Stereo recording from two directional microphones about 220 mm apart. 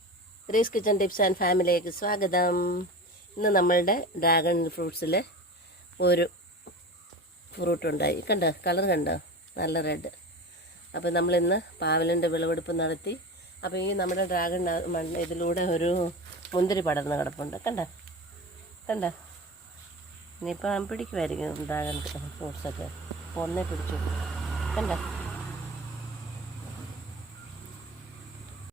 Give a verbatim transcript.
Grace kitchen tips and ഫാമിലിയിലേക്ക് സ്വാഗതം. ഇന്ന് നമ്മളുടെ ഡ്രാഗൺ ഫ്രൂട്ട്സിൽ ഒരു ഫ്രൂട്ട് ഉണ്ടായി. കണ്ടോ, കളർ കണ്ടോ, നല്ല റെഡ്. അപ്പോൾ നമ്മളിന്ന് പാവലിൻ്റെ വിളവെടുപ്പ് നടത്തി. അപ്പോൾ ഈ നമ്മുടെ ഡ്രാഗൺ മണ്ണ് ഇതിലൂടെ ഒരു മുന്തിരി പടർന്ന് കിടപ്പുണ്ട്. കണ്ടോ കണ്ടോ ഇനിയിപ്പോൾ പിടിക്കുമായിരിക്കും ഡ്രാഗൺ ഫ്രൂട്ട്സൊക്കെ. അപ്പോൾ ഒന്നേ പിടിച്ചു. കണ്ടോ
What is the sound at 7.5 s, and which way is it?
Speech, 50° left (ahead or behind).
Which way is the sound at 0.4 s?
40° left (ahead or behind).